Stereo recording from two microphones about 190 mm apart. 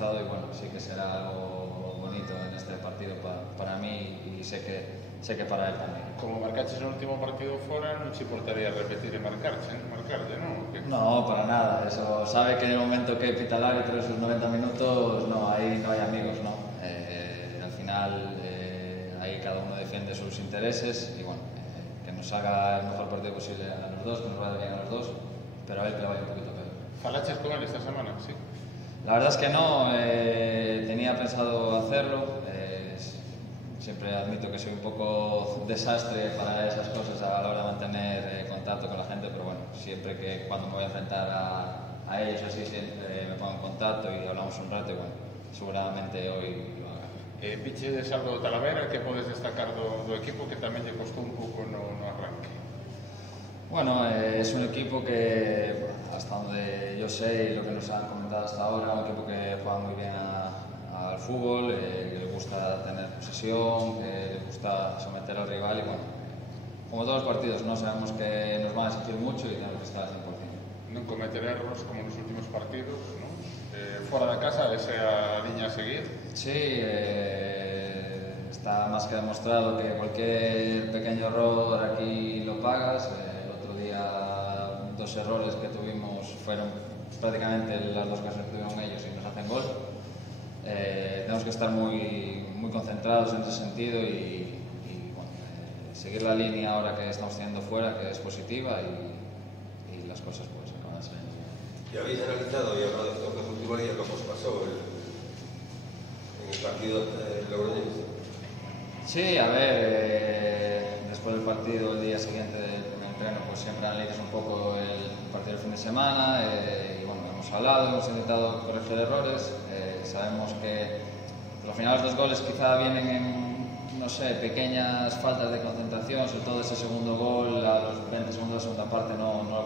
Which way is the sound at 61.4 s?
40° left (ahead or behind).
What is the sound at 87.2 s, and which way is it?
Speech, 40° left (ahead or behind).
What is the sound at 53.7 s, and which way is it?
A man's voice, 40° left (ahead or behind).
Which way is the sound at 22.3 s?
35° left (ahead or behind).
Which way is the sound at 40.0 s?
35° left (ahead or behind).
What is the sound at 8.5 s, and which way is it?
A man's voice, 35° left (ahead or behind).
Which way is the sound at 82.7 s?
40° left (ahead or behind).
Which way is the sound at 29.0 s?
40° left (ahead or behind).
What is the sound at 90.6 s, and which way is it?
Speech, 40° left (ahead or behind).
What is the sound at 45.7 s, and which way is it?
A man's voice, 40° left (ahead or behind).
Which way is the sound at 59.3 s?
35° left (ahead or behind).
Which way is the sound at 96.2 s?
40° left (ahead or behind).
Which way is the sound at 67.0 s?
40° left (ahead or behind).